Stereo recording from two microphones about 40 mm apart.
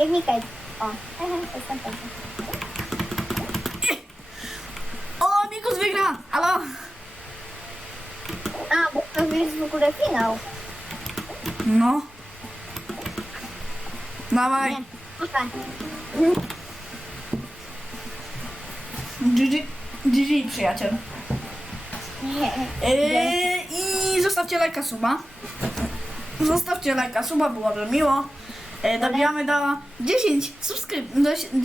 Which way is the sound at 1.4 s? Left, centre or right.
Centre.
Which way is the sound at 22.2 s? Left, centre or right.
Centre.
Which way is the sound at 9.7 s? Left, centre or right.
Centre.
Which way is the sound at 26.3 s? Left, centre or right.
Centre.